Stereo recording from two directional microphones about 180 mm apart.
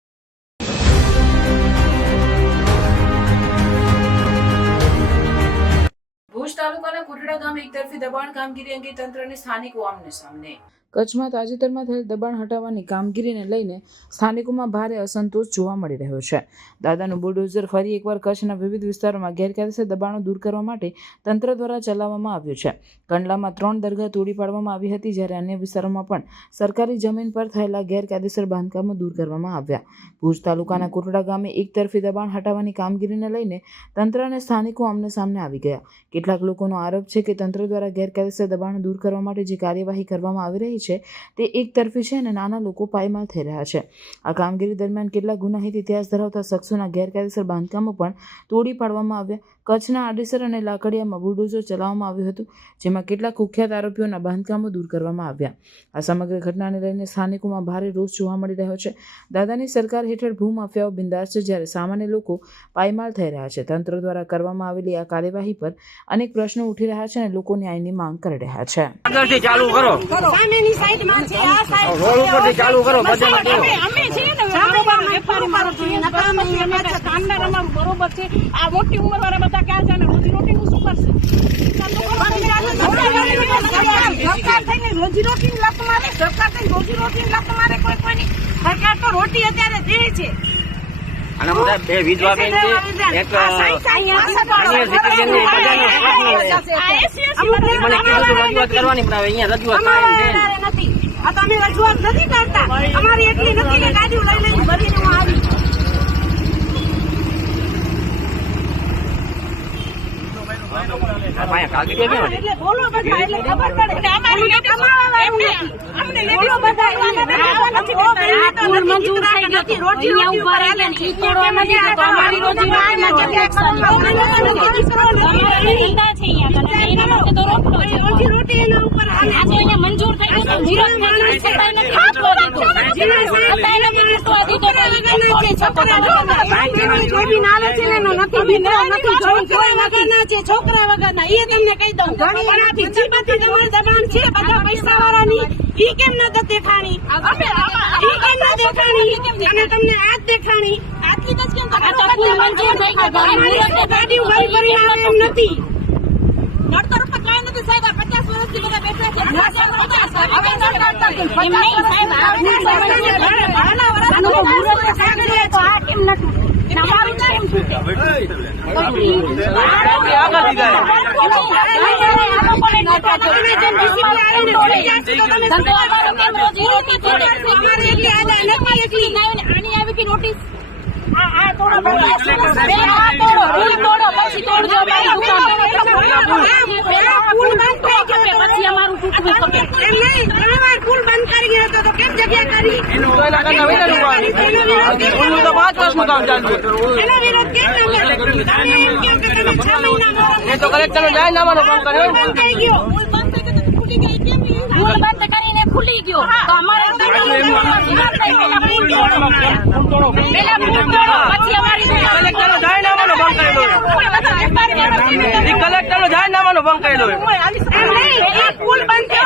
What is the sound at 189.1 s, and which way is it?
Speech, 40° left (ahead or behind).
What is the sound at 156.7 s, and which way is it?
Vehicle, 30° left (ahead or behind).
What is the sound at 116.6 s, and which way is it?
Speech, 10° right (ahead or behind).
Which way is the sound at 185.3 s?
30° left (ahead or behind).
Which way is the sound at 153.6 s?
30° left (ahead or behind).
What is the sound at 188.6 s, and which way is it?
A man's voice, 25° left (ahead or behind).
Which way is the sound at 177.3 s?
60° left (ahead or behind).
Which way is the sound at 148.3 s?
45° left (ahead or behind).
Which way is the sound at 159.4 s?
30° left (ahead or behind).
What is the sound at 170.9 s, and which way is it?
Speech, 25° left (ahead or behind).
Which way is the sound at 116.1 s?
15° right (ahead or behind).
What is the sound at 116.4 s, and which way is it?
Speech, 10° left (ahead or behind).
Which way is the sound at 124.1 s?
25° left (ahead or behind).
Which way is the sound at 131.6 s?
40° left (ahead or behind).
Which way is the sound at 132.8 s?
50° left (ahead or behind).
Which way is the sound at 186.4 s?
55° left (ahead or behind).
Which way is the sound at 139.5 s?
25° left (ahead or behind).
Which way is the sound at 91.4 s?
10° left (ahead or behind).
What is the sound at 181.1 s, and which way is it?
Speech, 35° left (ahead or behind).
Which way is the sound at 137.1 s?
10° left (ahead or behind).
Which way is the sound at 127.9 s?
45° left (ahead or behind).